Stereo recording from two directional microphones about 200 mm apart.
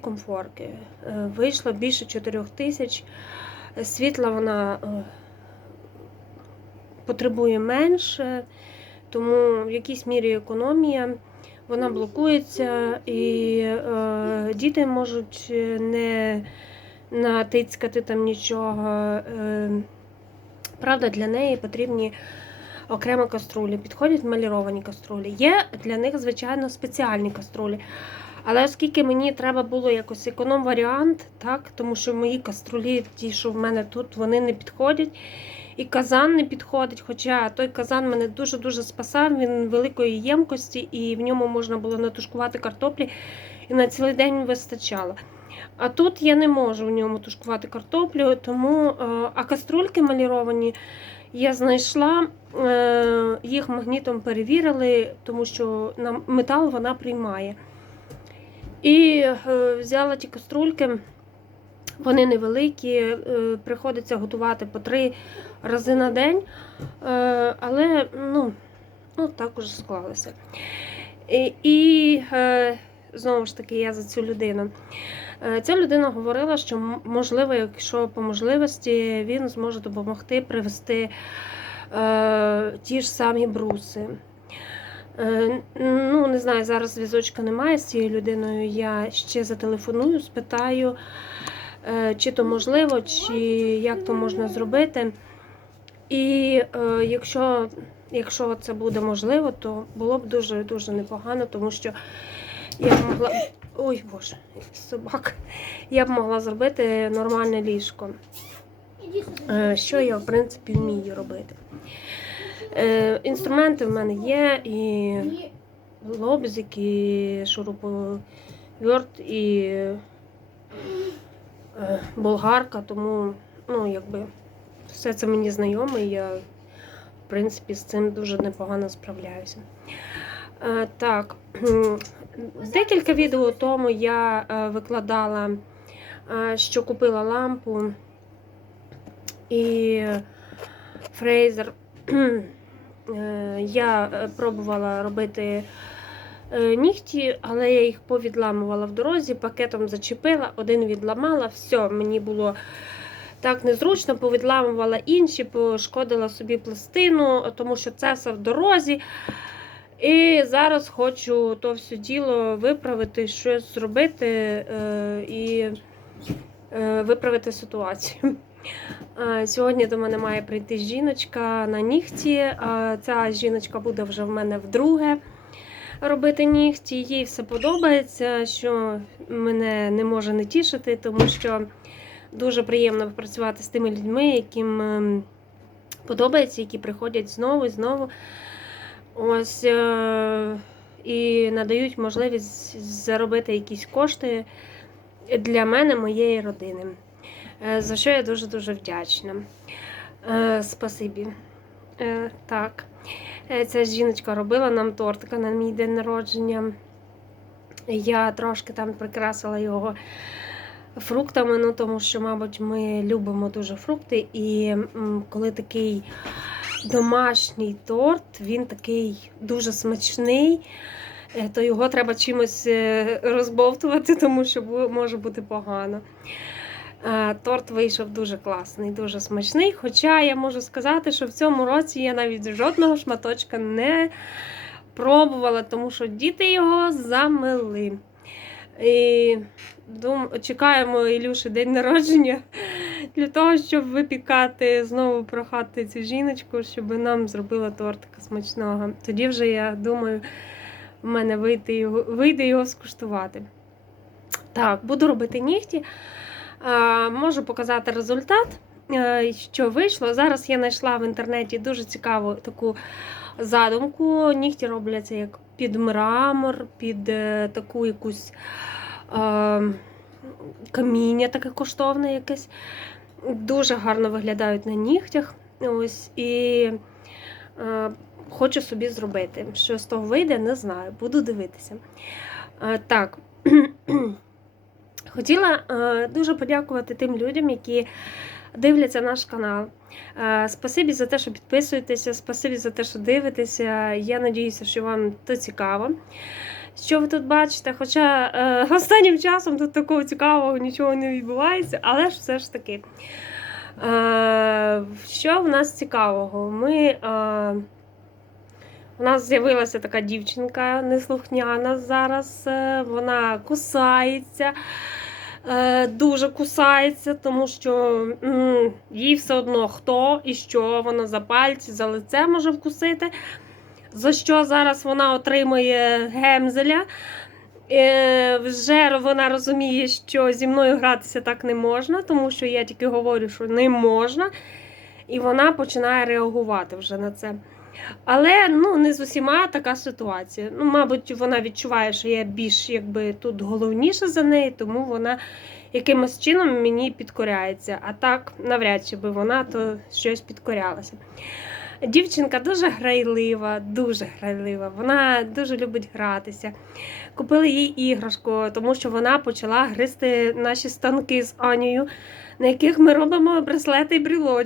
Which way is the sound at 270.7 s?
10° right (ahead or behind).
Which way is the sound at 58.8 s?
10° right (ahead or behind).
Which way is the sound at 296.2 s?
10° right (ahead or behind).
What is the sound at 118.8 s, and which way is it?
Speech, 5° right (ahead or behind).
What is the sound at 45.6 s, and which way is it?
A woman's voice, 5° right (ahead or behind).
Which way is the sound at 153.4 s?
5° right (ahead or behind).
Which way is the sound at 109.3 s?
10° right (ahead or behind).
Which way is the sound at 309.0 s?
5° right (ahead or behind).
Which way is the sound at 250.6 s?
10° right (ahead or behind).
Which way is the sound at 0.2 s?
10° right (ahead or behind).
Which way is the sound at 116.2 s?
10° right (ahead or behind).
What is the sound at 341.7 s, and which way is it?
Speech, 5° right (ahead or behind).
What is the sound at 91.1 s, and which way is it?
Speech, 5° right (ahead or behind).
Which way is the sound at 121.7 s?
10° right (ahead or behind).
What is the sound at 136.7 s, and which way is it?
Speech, 10° right (ahead or behind).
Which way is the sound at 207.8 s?
5° right (ahead or behind).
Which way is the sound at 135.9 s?
10° right (ahead or behind).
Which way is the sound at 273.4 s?
10° right (ahead or behind).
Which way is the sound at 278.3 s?
5° right (ahead or behind).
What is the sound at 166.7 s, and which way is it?
Speech, 10° right (ahead or behind).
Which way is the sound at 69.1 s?
10° right (ahead or behind).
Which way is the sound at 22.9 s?
10° right (ahead or behind).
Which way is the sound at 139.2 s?
5° right (ahead or behind).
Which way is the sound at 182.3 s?
10° right (ahead or behind).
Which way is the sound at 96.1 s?
10° right (ahead or behind).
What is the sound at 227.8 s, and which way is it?
Speech, 10° right (ahead or behind).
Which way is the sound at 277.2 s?
5° right (ahead or behind).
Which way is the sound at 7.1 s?
5° right (ahead or behind).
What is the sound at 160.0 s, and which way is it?
Speech, 10° right (ahead or behind).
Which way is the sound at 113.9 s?
5° right (ahead or behind).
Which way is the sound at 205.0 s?
5° right (ahead or behind).